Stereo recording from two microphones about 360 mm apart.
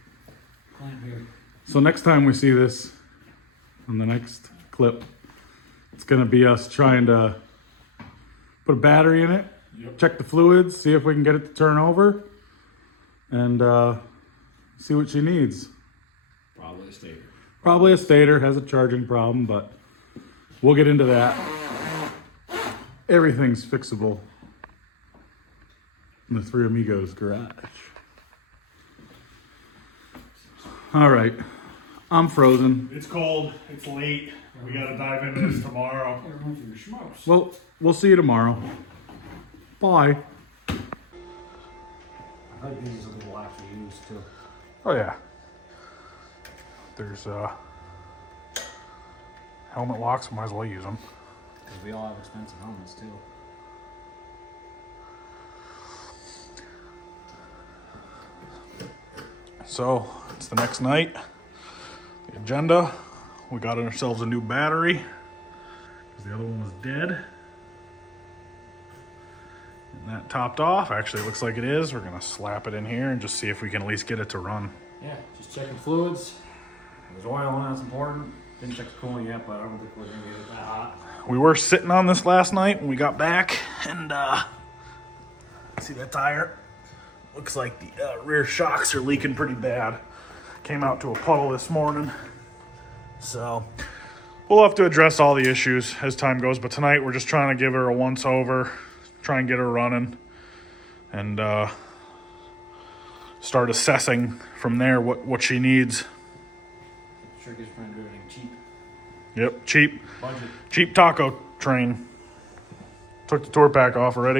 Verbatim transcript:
Climb here. So next time we see this on the next clip, it's gonna be us trying to put a battery in it, yep. check the fluids, see if we can get it to turn over, and uh, see what she needs. Probably a stator. Probably a stator, has a charging problem, but we'll get into that. Everything's fixable in the Three Amigos garage. All right, I'm frozen. It's cold, it's late. We gotta dive into this tomorrow. Well, we'll see you tomorrow. Bye. I think these are a little after use too. Oh yeah. There's uh, helmet locks, might as well use them. Because we all have expensive helmets too. So, it's the next night. The agenda, we got ourselves a new battery because the other one was dead. And that topped off. Actually, it looks like it is. We're gonna slap it in here and just see if we can at least get it to run. Yeah, just checking fluids. There's oil in, that's important. Didn't check the cooling yet, but I don't think we're gonna get it that hot. We were sitting on this last night when we got back, and uh, see that tire? Looks like the uh, rear shocks are leaking pretty bad. Came out to a puddle this morning. So we'll have to address all the issues as time goes, but tonight we're just trying to give her a once over, try and get her running, and uh, start assessing from there what, what she needs. The trick is trying to do everything cheap. Yep, cheap. Budget. Cheap taco train. Took the tour pack off already.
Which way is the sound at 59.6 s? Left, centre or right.
Centre.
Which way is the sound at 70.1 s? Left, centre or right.
Centre.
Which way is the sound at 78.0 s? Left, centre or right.
Centre.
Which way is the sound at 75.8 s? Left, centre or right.
Centre.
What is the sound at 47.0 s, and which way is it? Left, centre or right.
Speech, centre.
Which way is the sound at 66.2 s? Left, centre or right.
Centre.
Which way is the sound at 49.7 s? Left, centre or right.
Centre.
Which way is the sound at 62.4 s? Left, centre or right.
Centre.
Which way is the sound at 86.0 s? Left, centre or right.
Centre.